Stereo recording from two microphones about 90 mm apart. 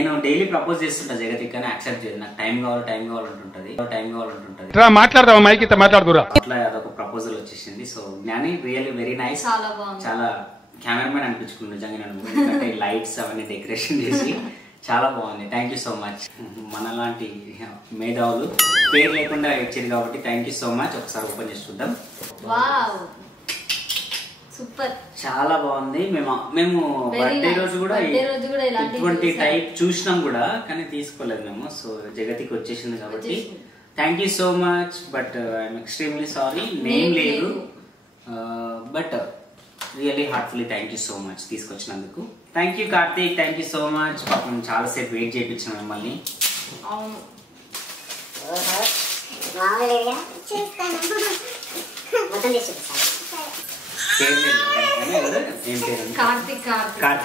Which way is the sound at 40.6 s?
10° left (ahead or behind).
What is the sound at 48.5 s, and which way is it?
A child's voice, 10° left (ahead or behind).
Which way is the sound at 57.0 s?
15° left (ahead or behind).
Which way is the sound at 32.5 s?
10° left (ahead or behind).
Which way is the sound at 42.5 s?
15° left (ahead or behind).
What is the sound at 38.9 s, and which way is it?
Speech, 10° left (ahead or behind).